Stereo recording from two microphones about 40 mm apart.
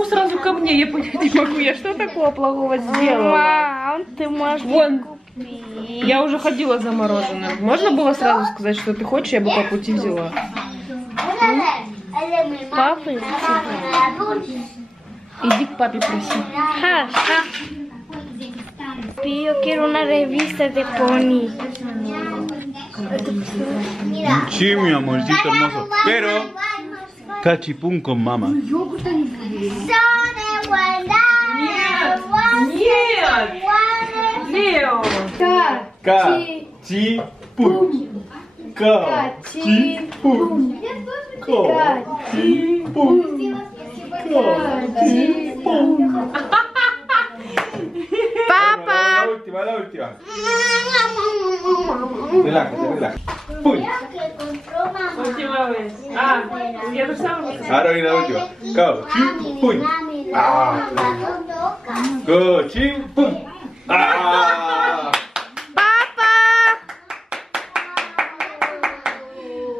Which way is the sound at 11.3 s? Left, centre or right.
Centre.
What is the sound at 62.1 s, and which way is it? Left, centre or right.
A man's voice, centre.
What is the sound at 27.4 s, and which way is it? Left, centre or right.
A man's voice, centre.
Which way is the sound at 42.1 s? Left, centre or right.
Centre.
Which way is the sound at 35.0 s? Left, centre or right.
Centre.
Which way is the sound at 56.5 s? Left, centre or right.
Centre.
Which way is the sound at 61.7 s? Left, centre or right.
Centre.